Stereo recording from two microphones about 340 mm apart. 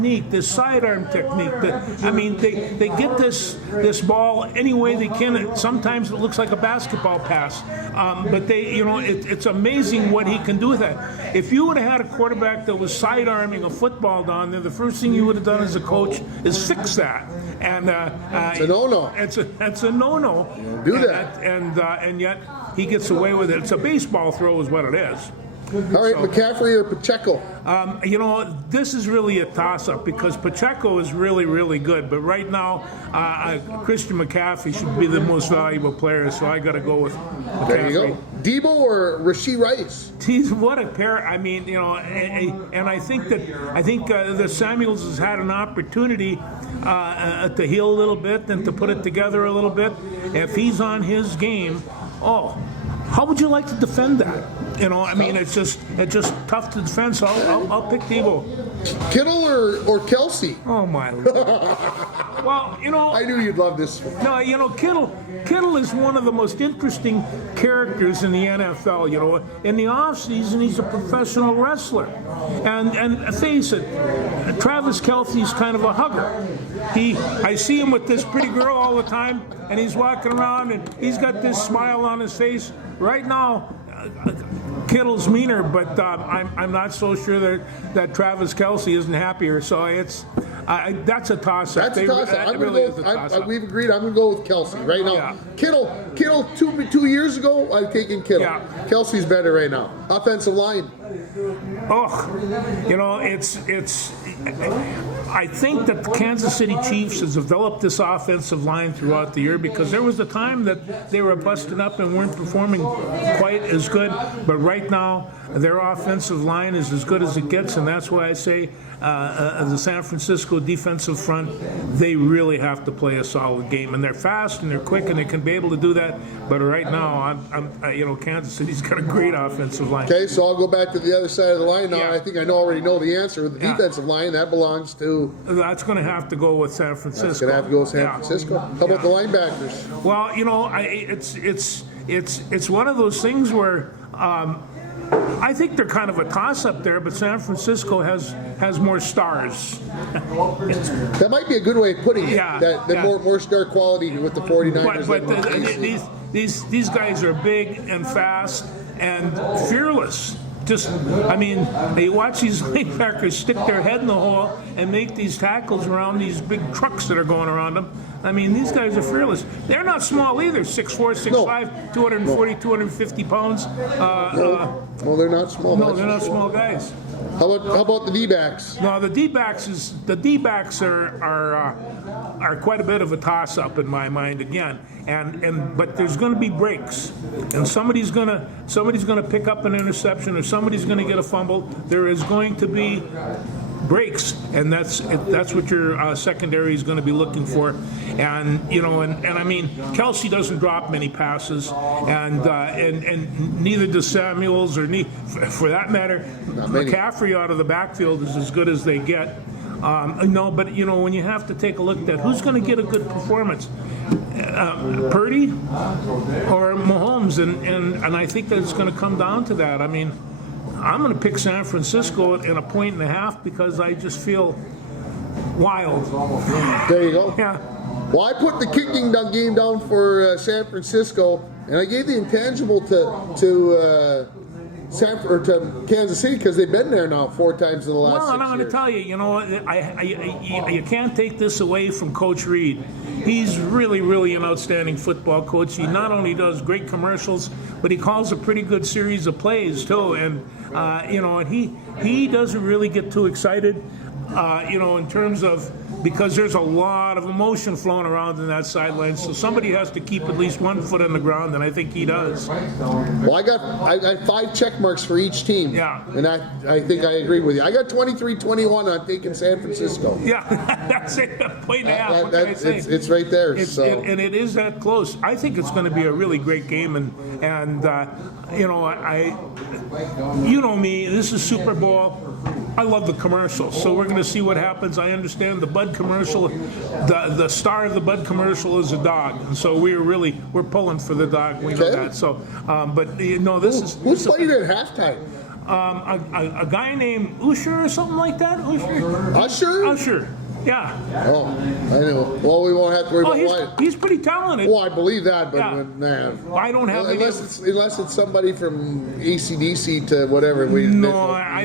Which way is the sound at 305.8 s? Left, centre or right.
Left.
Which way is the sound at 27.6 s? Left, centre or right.
Right.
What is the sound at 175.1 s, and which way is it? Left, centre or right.
A man's voice, left.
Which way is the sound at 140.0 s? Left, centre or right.
Right.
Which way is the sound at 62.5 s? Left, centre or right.
Right.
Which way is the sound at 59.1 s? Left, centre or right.
Left.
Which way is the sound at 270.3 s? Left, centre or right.
Right.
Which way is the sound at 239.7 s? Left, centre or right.
Right.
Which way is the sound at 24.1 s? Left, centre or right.
Right.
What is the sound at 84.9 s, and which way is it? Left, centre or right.
A man's voice, right.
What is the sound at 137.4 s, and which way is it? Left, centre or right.
Speech, left.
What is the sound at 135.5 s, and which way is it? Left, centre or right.
A man's voice, right.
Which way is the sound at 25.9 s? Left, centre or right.
Left.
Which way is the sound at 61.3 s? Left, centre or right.
Left.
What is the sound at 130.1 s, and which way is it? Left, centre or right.
Speech, left.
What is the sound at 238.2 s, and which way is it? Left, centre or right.
Speech, right.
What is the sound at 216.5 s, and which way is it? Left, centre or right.
Speech, right.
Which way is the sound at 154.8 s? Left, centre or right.
Right.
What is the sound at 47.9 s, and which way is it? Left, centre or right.
A man's voice, right.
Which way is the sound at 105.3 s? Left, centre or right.
Right.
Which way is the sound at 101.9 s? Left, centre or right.
Right.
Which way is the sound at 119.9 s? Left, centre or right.
Right.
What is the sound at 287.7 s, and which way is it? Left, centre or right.
A man's voice, right.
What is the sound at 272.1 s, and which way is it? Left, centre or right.
A man's voice, left.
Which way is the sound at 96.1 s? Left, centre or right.
Left.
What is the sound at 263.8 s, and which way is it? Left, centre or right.
A man's voice, left.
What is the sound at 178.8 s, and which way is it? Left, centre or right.
A man's voice, right.